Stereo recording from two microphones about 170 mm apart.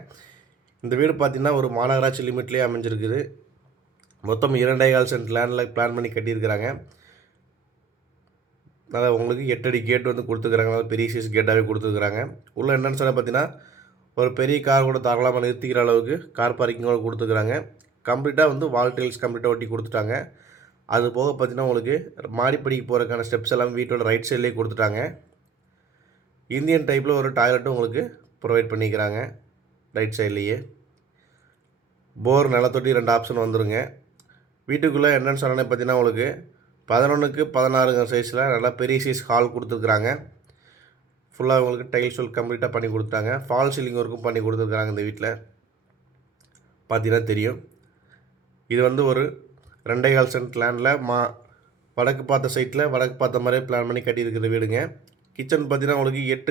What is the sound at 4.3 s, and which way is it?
Speech, 20° right (ahead or behind).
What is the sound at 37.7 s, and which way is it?
Speech, 25° right (ahead or behind).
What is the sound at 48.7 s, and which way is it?
Speech, 20° right (ahead or behind).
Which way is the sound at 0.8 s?
25° right (ahead or behind).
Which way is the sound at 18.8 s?
10° right (ahead or behind).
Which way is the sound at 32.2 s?
15° right (ahead or behind).